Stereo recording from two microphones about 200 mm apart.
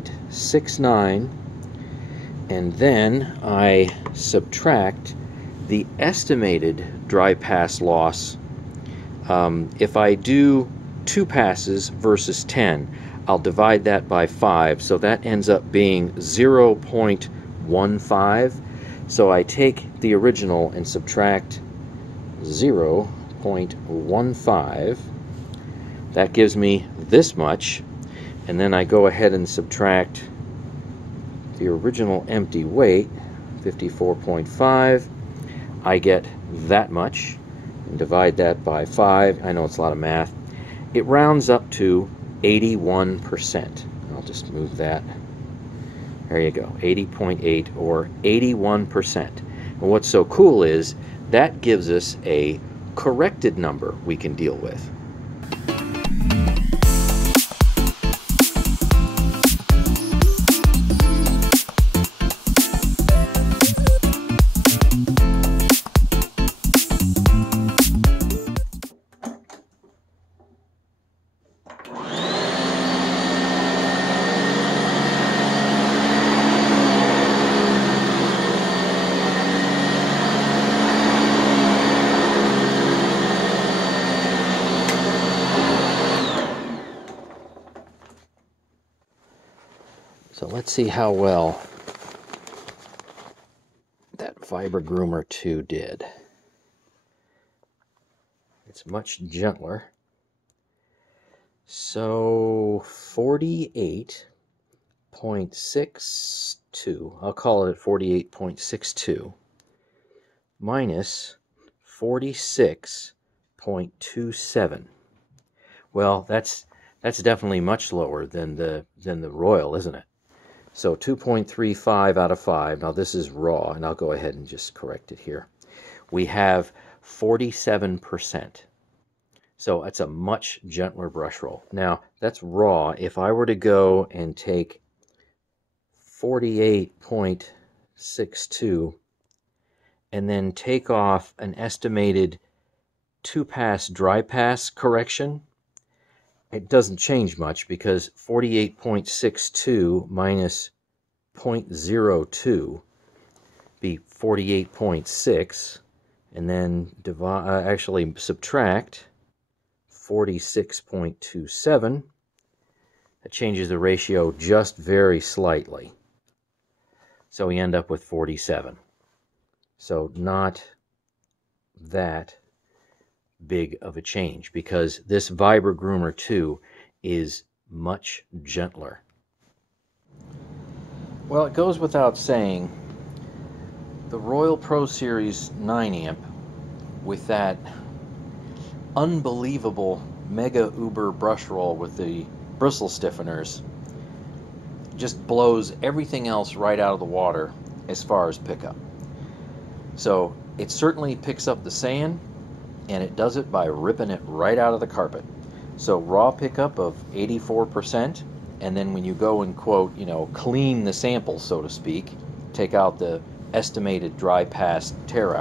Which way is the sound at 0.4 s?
20° left (ahead or behind).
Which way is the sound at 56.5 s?
Centre (ahead or behind).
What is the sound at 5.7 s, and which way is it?
Speech, 10° left (ahead or behind).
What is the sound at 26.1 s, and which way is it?
Speech, 5° left (ahead or behind).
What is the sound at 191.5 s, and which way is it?
Speech, centre (ahead or behind).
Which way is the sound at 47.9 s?
10° left (ahead or behind).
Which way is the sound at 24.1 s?
20° left (ahead or behind).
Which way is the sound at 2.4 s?
20° left (ahead or behind).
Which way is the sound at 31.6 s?
15° left (ahead or behind).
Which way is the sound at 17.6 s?
15° left (ahead or behind).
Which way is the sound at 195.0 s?
Centre (ahead or behind).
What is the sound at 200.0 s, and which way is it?
Speech, centre (ahead or behind).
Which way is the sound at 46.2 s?
10° left (ahead or behind).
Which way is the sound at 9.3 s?
Centre (ahead or behind).